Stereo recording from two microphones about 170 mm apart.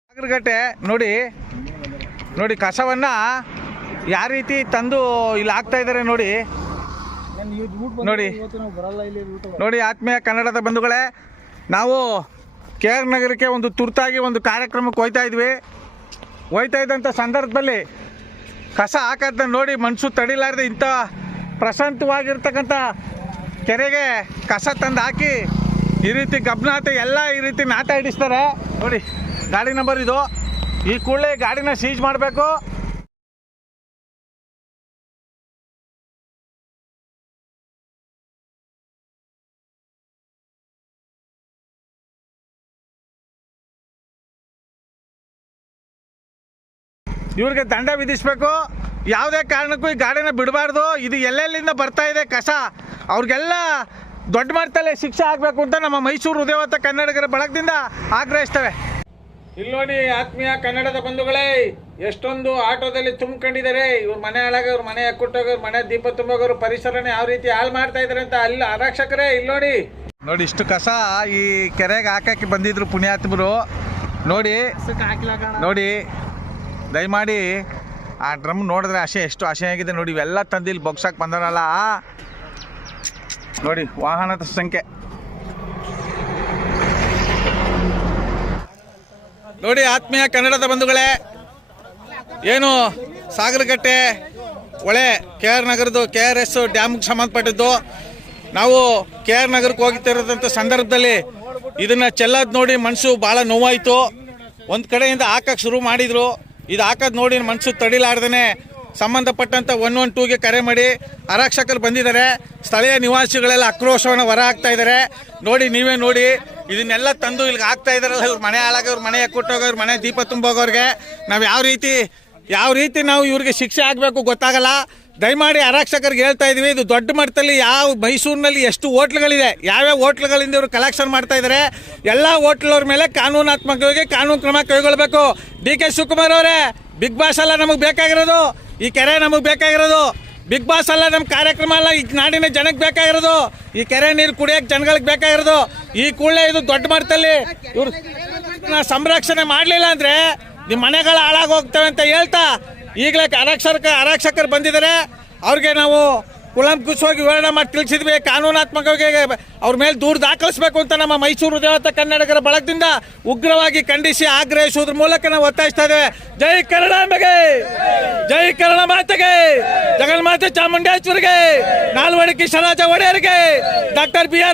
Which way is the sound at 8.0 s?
5° left (ahead or behind).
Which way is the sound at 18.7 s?
Centre (ahead or behind).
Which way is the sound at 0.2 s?
10° left (ahead or behind).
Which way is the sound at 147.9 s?
65° left (ahead or behind).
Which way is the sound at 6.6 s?
30° right (ahead or behind).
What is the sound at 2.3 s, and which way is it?
A man's voice, centre (ahead or behind).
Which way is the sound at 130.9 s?
5° right (ahead or behind).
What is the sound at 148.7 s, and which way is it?
Speech, 5° right (ahead or behind).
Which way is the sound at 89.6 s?
Centre (ahead or behind).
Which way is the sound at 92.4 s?
Centre (ahead or behind).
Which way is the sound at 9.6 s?
5° left (ahead or behind).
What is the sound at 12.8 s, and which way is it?
A man's voice, 10° left (ahead or behind).